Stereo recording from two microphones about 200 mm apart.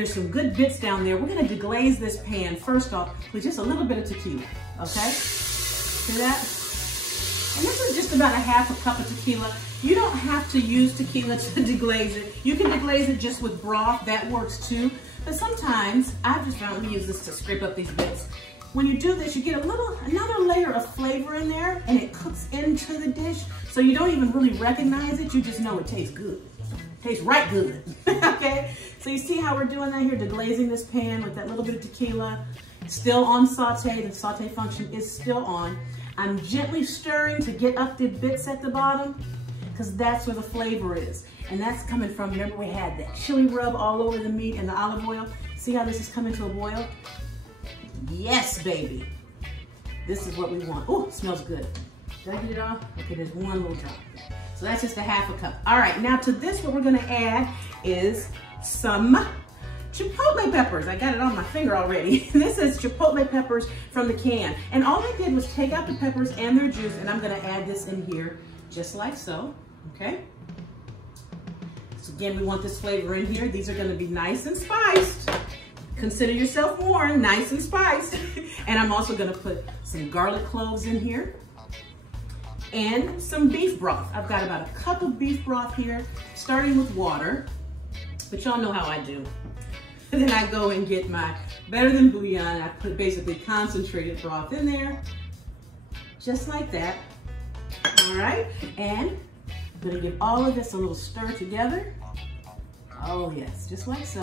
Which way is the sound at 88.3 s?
10° left (ahead or behind).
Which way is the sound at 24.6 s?
15° left (ahead or behind).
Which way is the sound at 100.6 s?
15° left (ahead or behind).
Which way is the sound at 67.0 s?
15° left (ahead or behind).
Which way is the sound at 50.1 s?
Centre (ahead or behind).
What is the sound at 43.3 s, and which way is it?
Speech, 5° left (ahead or behind).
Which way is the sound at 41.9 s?
10° left (ahead or behind).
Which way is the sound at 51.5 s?
15° left (ahead or behind).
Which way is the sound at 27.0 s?
10° left (ahead or behind).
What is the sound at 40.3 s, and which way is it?
Speech, 15° left (ahead or behind).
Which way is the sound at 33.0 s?
15° left (ahead or behind).